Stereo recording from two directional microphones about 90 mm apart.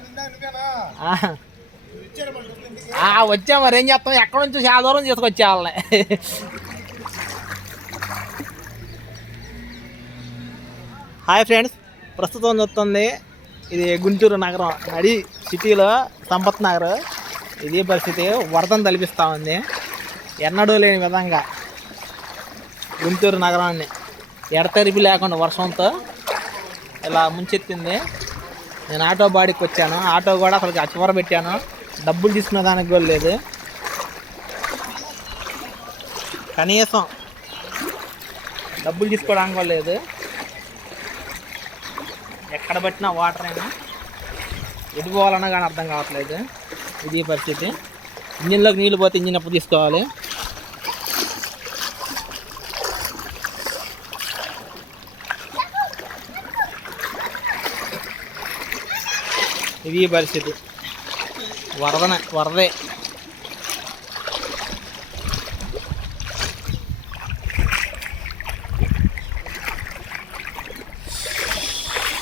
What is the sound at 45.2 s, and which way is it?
Speech, 30° right (ahead or behind).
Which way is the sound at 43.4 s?
15° left (ahead or behind).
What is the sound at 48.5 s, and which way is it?
Speech, 50° right (ahead or behind).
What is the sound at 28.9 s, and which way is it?
Speech, 50° right (ahead or behind).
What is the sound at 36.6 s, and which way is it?
Speech, 80° left.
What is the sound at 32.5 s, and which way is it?
Speech, 45° right (ahead or behind).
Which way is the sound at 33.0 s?
25° right (ahead or behind).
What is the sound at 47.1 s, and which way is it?
Speech, 60° right (ahead or behind).